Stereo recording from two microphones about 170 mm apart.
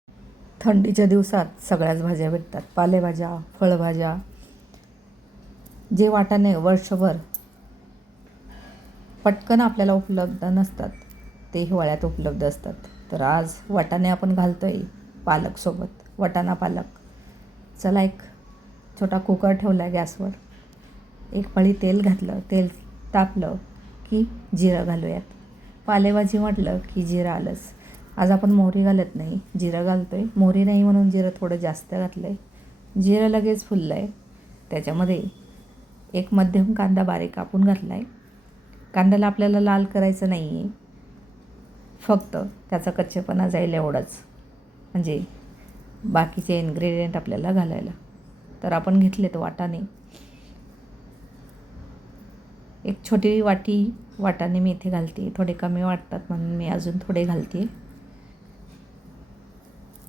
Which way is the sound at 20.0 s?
15° right (ahead or behind).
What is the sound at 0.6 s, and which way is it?
A woman's voice, 15° right (ahead or behind).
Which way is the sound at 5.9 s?
20° right (ahead or behind).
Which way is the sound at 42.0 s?
10° right (ahead or behind).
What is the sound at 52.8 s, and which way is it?
A woman's voice, 10° right (ahead or behind).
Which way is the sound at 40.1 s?
15° right (ahead or behind).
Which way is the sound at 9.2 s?
20° right (ahead or behind).